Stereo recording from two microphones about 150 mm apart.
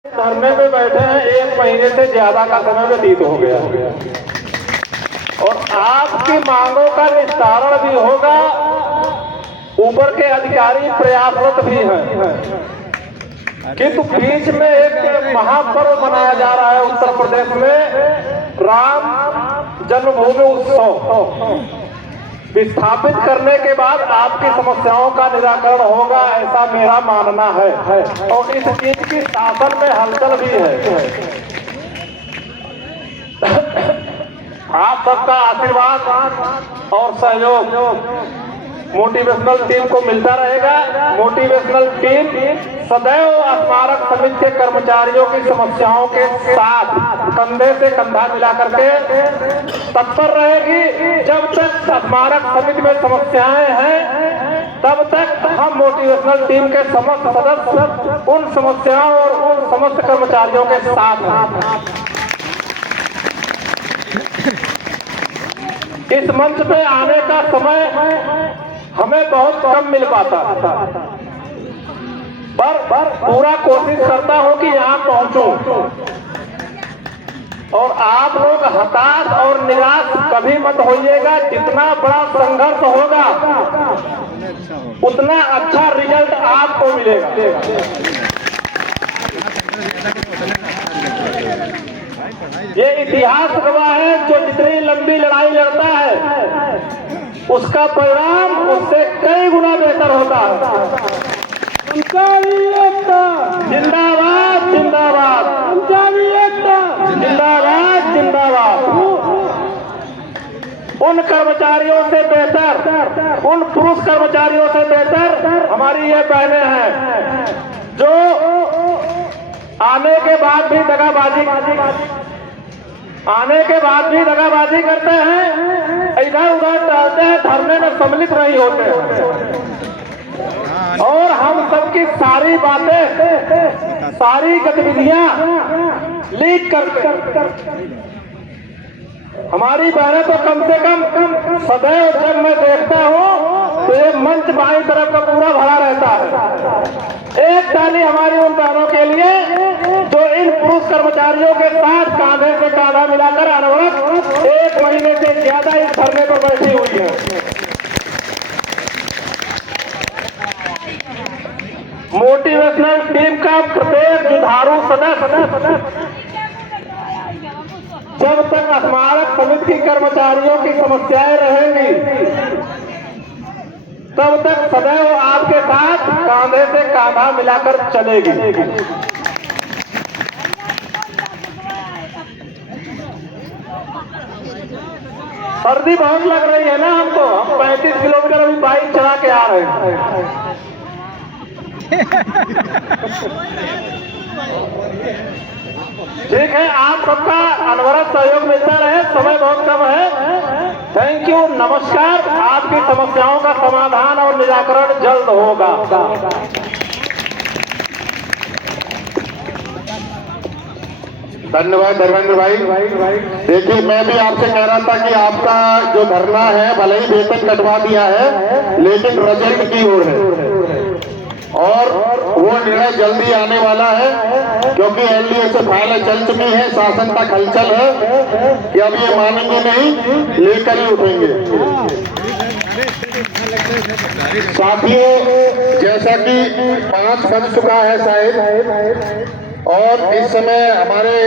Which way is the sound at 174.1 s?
40° right (ahead or behind).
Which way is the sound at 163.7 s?
25° right (ahead or behind).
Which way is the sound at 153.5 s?
40° right (ahead or behind).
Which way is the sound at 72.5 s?
35° right (ahead or behind).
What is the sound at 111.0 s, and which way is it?
A man's voice, 40° right (ahead or behind).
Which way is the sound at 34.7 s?
35° right (ahead or behind).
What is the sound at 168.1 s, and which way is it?
A man's voice, 40° right (ahead or behind).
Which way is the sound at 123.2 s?
40° right (ahead or behind).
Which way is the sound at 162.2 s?
35° right (ahead or behind).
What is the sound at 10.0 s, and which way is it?
Speech, 40° right (ahead or behind).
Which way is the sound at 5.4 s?
40° right (ahead or behind).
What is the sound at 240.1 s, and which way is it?
Speech, 75° right (ahead or behind).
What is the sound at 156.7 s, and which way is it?
Speech, 45° right (ahead or behind).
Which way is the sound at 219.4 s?
40° right (ahead or behind).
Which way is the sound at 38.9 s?
35° right (ahead or behind).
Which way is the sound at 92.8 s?
40° right (ahead or behind).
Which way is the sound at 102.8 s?
35° right (ahead or behind).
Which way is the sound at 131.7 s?
35° right (ahead or behind).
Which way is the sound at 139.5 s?
40° right (ahead or behind).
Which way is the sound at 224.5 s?
40° right (ahead or behind).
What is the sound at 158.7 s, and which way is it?
Applause, 60° right (ahead or behind).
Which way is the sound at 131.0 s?
35° right (ahead or behind).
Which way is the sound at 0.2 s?
30° right (ahead or behind).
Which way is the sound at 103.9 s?
40° right (ahead or behind).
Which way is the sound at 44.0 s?
40° right (ahead or behind).